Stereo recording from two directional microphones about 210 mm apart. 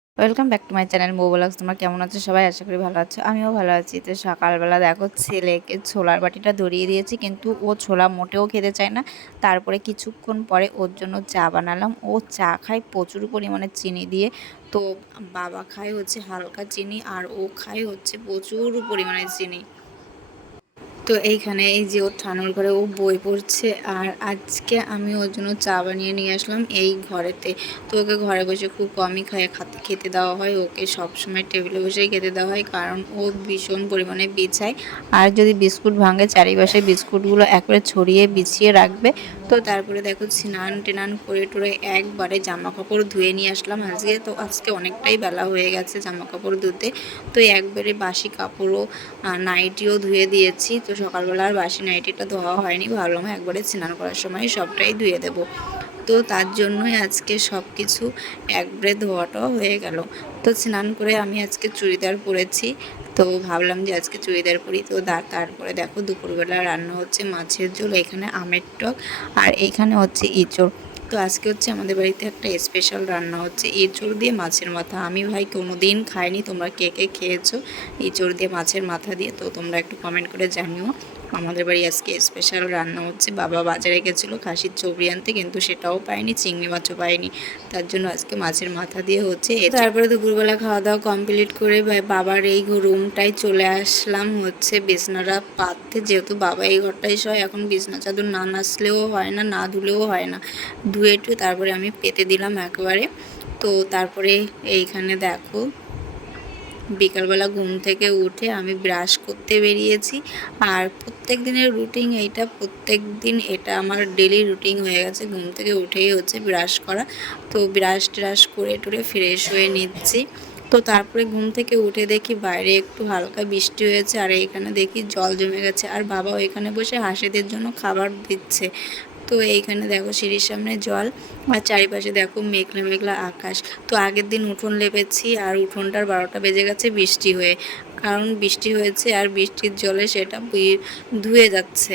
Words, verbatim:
Welcome back to my channel Md blogs. তোমরা কেমন আছো সবাই? আশা করি ভালো আছো, আমিও ভালো আছি। তো সকালবেলা দেখো ছেলেকে ছোলার বাটিটা ধরিয়ে দিয়েছি, কিন্তু ও ছোলা মোটেও খেতে চায় না। তারপরে কিছুক্ষণ পরে ওর জন্য চা বানালাম। ও চা খায় প্রচুর পরিমাণে চিনি দিয়ে, তো বাবা খায় হচ্ছে হালকা চিনি আর ও খায় হচ্ছে প্রচুর পরিমাণে চিনি। তো এইখানে এই যে ওর ঠানুর ঘরে ও বই পড়ছে, আর আজকে আমি ওর জন্য চা বানিয়ে নিয়ে আসলাম এই ঘরেতে। তো ওকে ঘরে বসে খুব কমই খায় খাতে খেতে দেওয়া হয়, ওকে সবসময় টেবিলে বসেই খেতে দেওয়া হয়, কারণ ও ভীষণ পরিমাণে বিছায়। আর যদি বিস্কুট ভাঙে চারিপাশে বিস্কুটগুলো একবারে ছড়িয়ে বিছিয়ে রাখবে। তো তারপরে দেখো স্নান টেনান করে টোরে একবারে জামা কাপড় ধুয়ে নিয়ে আসলাম আজকে। তো আজকে অনেকটাই বেলা হয়ে গেছে জামা কাপড় ধুতে, তো একবারে বাসি কাপড়ও নাইটিও ধুয়ে দিয়েছি। তো সকালবেলা আর বাসি নাইটিটা ধোয়া হয়নি, ভাবলাম একবারে স্নান করার সময় সবটাই ধুয়ে দেব। তো তার জন্যই আজকে সব কিছু একবারে ধোয়াটাও হয়ে গেল। তো স্নান করে আমি আজকে চুড়িদার পরেছি, তো ভাবলাম যে আজকে চুড়িদার পরি। তো তারপরে দেখো দুপুরবেলা রান্না হচ্ছে মাছের ঝোল, এখানে আমের টক, আর এইখানে হচ্ছে ইঁচড়। তো আজকে হচ্ছে আমাদের বাড়িতে একটা স্পেশাল রান্না হচ্ছে ইঁচড় দিয়ে মাছের মাথা। আমি ভাই কোনো দিন খাইনি, তোমরা কে কে খেয়েছো ইঁচড় দিয়ে মাছের মাথা দিয়ে? তো তোমরা একটু কমেন্ট করে জানিও। আমাদের বাড়ি আজকে স্পেশাল রান্না হচ্ছে। বাবা বাজারে গেছিলো খাসির চবড়ি আনতে, কিন্তু সেটাও পাইনি, চিংড়ি মাছও পাইনি, তার জন্য আজকে মাছের মাথা দিয়ে হচ্ছে। তারপরে দুপুরবেলা খাওয়া দাওয়া কমপ্লিট করে বাবার এই রুমটাই চলে আসলাম হচ্ছে বিছনাটা পাততে, যেহেতু বাবা এই ঘরটাই সয়। এখন বিছনা চাদর না নাসলেও হয় না, না ধুলেও হয় না, ধুয়ে টুয়ে তারপরে আমি পেতে দিলাম একবারে। তো তারপরে এইখানে দেখো বিকালবেলা ঘুম থেকে উঠে আমি ব্রাশ করতে বেরিয়েছি। আর প্রত্যেক দিনের রুটিন এইটা, প্রত্যেক দিন এটা আমার ডেলি রুটিন হয়ে গেছে, ঘুম থেকে উঠেই হচ্ছে ব্রাশ করা। তো ব্রাশ ট্রাশ করে টুরে ফ্রেশ হয়ে নিচ্ছি। তো তারপরে ঘুম থেকে উঠে দেখি বাইরে একটু হালকা বৃষ্টি হয়েছে, আর এইখানে দেখি জল জমে গেছে, আর বাবা ওইখানে বসে হাঁসেদের জন্য খাবার দিচ্ছে। তো এইখানে দেখো সিঁড়ির সামনে জল, আর চারিপাশে দেখো মেঘলা মেঘলা আকাশ। তো আগের দিন উঠোন লেপেছি, আর উঠোনটার বারোটা বেজে গেছে বৃষ্টি হয়ে, কারণ বৃষ্টি হয়েছে আর বৃষ্টির জলে সেটা ধুয়ে যাচ্ছে।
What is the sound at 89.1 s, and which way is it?
Speech, 50° right (ahead or behind).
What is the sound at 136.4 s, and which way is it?
Speech, 55° right (ahead or behind).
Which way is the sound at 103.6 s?
50° right (ahead or behind).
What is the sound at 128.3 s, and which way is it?
Speech, 55° right (ahead or behind).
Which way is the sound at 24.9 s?
50° right (ahead or behind).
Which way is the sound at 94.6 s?
55° right (ahead or behind).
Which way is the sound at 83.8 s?
50° right (ahead or behind).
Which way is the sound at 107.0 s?
55° right (ahead or behind).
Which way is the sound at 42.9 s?
50° right (ahead or behind).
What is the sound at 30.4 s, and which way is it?
Speech, 50° right (ahead or behind).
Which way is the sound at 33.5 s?
45° right (ahead or behind).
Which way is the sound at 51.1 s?
Centre (ahead or behind).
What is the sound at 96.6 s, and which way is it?
Speech, 55° right (ahead or behind).